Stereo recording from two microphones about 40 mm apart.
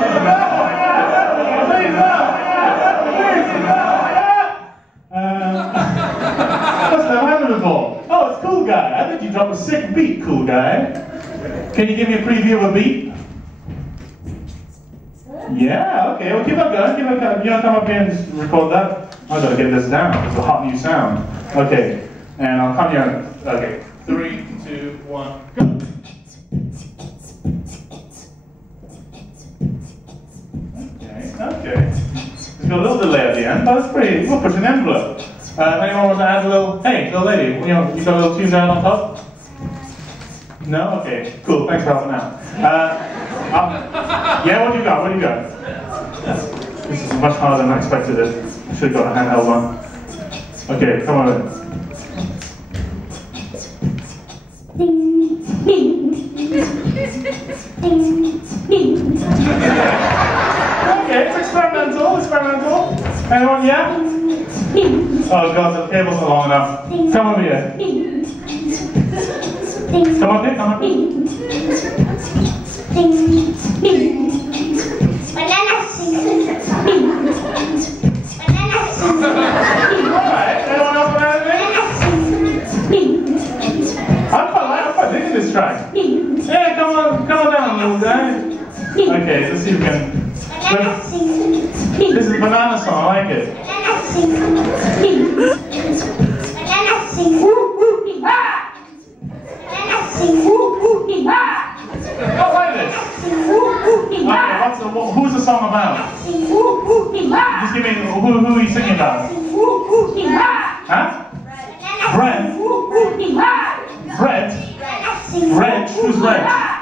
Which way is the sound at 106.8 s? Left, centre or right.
Left.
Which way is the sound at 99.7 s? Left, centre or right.
Left.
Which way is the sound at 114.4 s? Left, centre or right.
Left.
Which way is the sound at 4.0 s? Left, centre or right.
Left.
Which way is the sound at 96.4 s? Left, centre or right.
Left.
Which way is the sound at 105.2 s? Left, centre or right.
Left.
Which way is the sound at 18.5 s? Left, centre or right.
Left.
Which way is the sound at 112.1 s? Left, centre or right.
Left.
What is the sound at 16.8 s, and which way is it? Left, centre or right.
A man's voice, centre.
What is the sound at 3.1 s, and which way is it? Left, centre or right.
Chatter, left.